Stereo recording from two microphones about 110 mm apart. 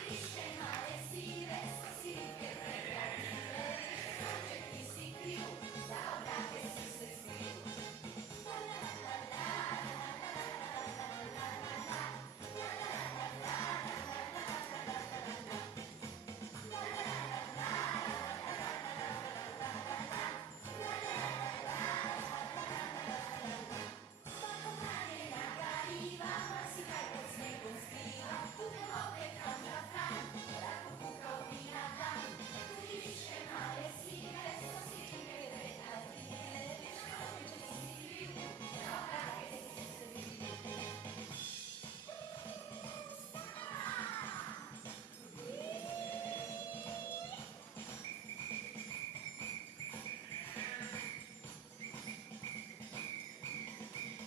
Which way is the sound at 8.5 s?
40° left (ahead or behind).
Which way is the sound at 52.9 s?
30° left (ahead or behind).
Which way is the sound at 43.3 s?
20° left (ahead or behind).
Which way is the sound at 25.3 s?
30° left (ahead or behind).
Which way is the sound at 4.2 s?
30° left (ahead or behind).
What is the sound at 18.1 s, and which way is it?
Music, 30° left (ahead or behind).